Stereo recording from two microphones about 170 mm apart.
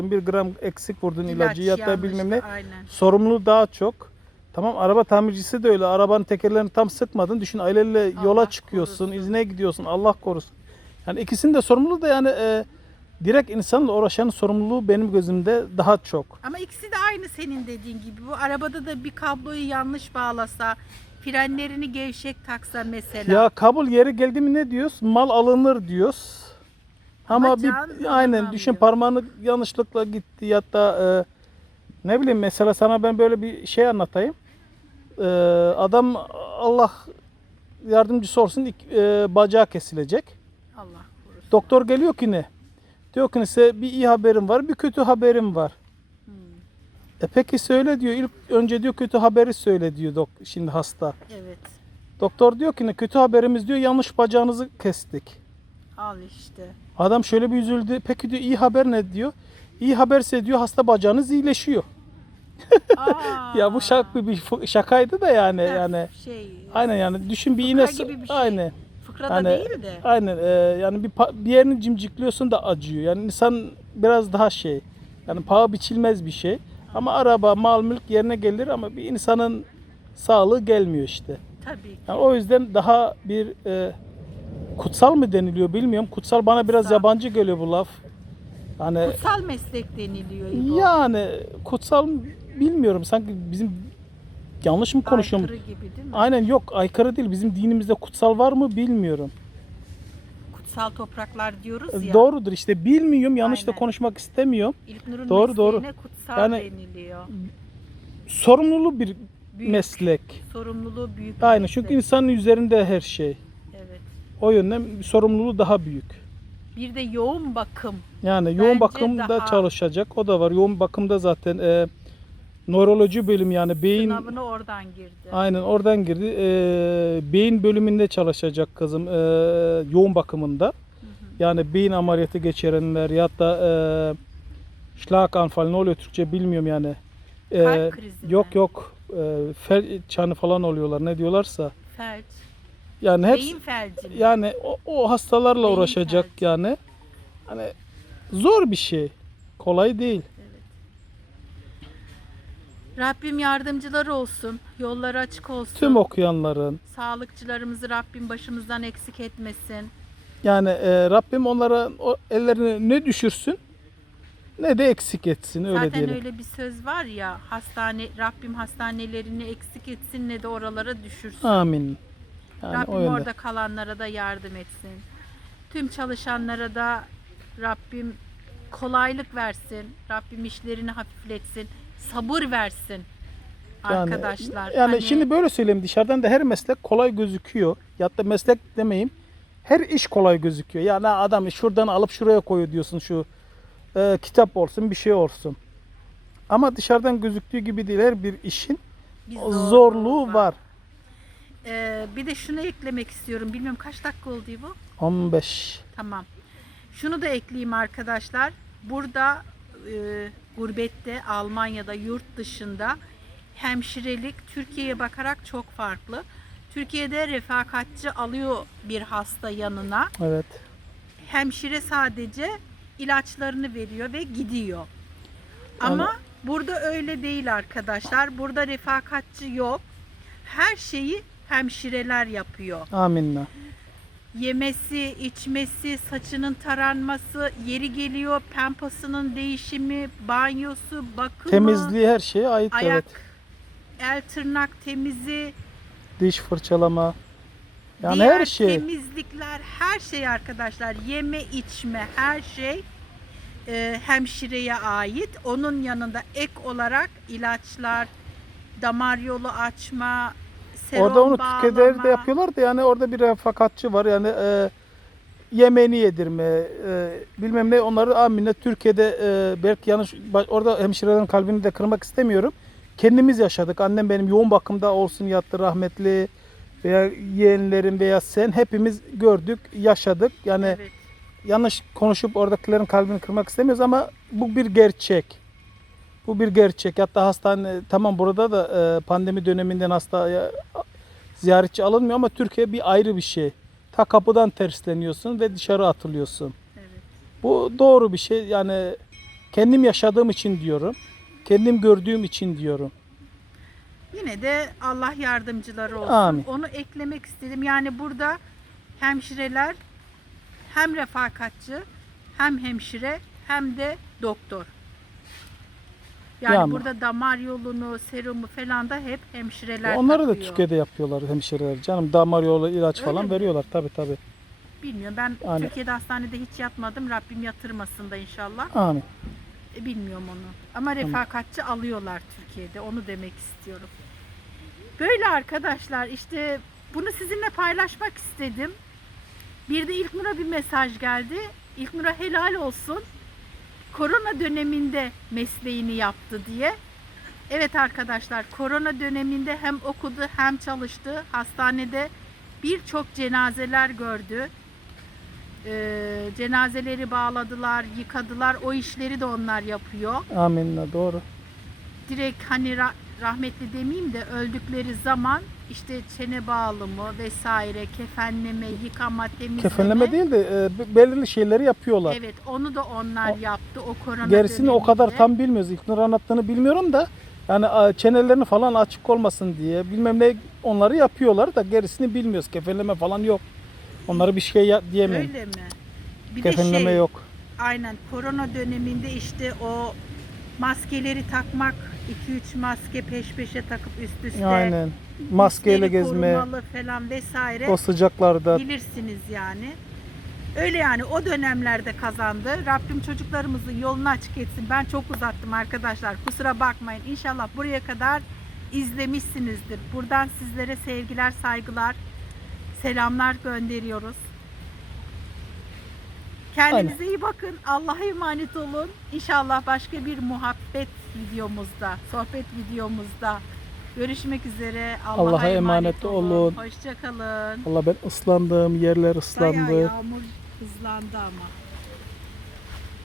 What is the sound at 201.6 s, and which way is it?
Speech, centre (ahead or behind).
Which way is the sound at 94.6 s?
5° right (ahead or behind).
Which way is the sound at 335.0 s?
10° left (ahead or behind).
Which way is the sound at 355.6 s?
5° left (ahead or behind).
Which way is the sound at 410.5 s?
10° left (ahead or behind).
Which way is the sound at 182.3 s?
5° left (ahead or behind).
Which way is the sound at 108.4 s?
Centre (ahead or behind).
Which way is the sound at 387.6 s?
5° left (ahead or behind).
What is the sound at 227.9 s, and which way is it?
Speech, 5° left (ahead or behind).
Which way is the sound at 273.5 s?
5° right (ahead or behind).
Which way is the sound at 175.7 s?
5° left (ahead or behind).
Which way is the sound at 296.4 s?
Centre (ahead or behind).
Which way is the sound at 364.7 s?
5° left (ahead or behind).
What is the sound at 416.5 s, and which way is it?
A woman's voice, 5° left (ahead or behind).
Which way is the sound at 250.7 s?
5° left (ahead or behind).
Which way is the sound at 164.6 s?
5° left (ahead or behind).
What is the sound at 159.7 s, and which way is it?
A woman's voice, 5° left (ahead or behind).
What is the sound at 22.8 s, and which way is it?
Speech, centre (ahead or behind).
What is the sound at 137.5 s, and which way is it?
Speech, 5° left (ahead or behind).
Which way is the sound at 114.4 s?
Centre (ahead or behind).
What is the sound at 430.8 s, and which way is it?
Speech, 60° right (ahead or behind).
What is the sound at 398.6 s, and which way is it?
A woman's voice, 5° left (ahead or behind).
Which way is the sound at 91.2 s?
5° right (ahead or behind).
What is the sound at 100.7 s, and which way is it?
Speech, 5° left (ahead or behind).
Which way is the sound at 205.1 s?
Centre (ahead or behind).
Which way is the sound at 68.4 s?
Centre (ahead or behind).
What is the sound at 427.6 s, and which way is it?
A woman's voice, 15° left (ahead or behind).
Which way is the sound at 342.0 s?
5° left (ahead or behind).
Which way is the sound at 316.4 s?
Centre (ahead or behind).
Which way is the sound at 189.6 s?
10° right (ahead or behind).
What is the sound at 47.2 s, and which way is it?
Speech, centre (ahead or behind).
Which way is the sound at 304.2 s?
Centre (ahead or behind).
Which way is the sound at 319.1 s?
5° left (ahead or behind).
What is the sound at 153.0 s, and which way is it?
Speech, 5° left (ahead or behind).